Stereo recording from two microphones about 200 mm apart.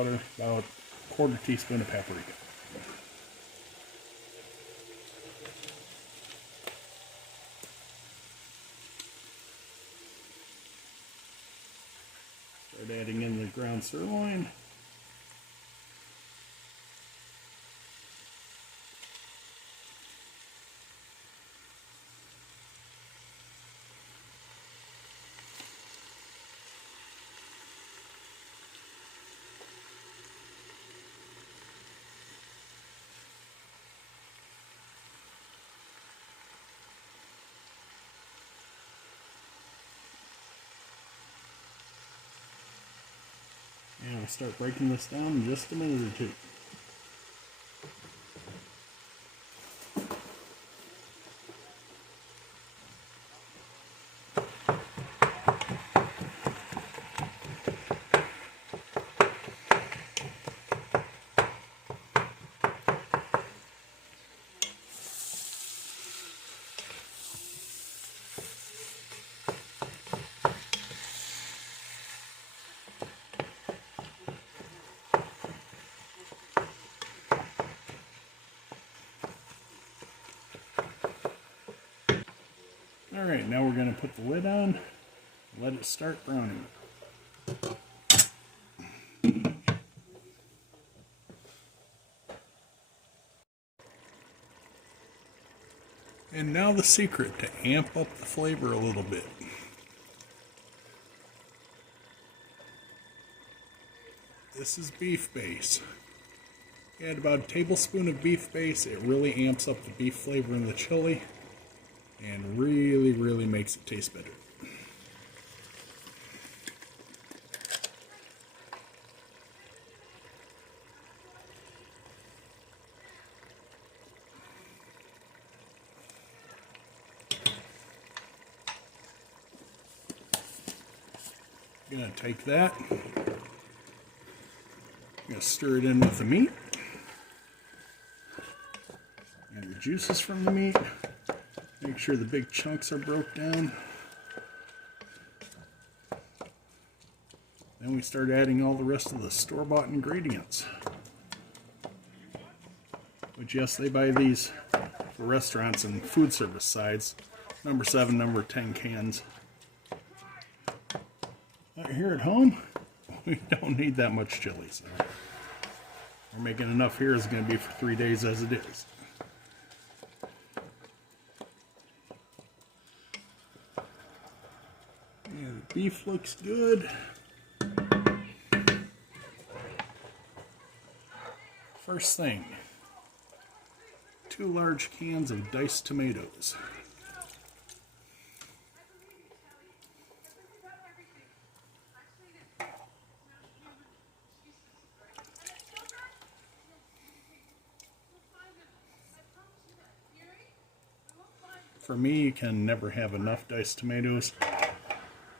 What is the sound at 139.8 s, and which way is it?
Speech, 55° left (ahead or behind).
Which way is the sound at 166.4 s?
55° left (ahead or behind).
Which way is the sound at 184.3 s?
60° left (ahead or behind).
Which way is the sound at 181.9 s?
50° left (ahead or behind).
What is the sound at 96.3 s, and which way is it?
Speech, 60° left (ahead or behind).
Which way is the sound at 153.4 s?
50° left (ahead or behind).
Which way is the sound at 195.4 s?
Centre (ahead or behind).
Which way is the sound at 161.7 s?
45° left (ahead or behind).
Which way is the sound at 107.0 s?
60° left (ahead or behind).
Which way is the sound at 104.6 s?
65° left (ahead or behind).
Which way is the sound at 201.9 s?
60° left (ahead or behind).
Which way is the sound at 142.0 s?
50° left (ahead or behind).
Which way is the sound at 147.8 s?
55° left (ahead or behind).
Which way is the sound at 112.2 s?
60° left (ahead or behind).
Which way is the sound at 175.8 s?
35° left (ahead or behind).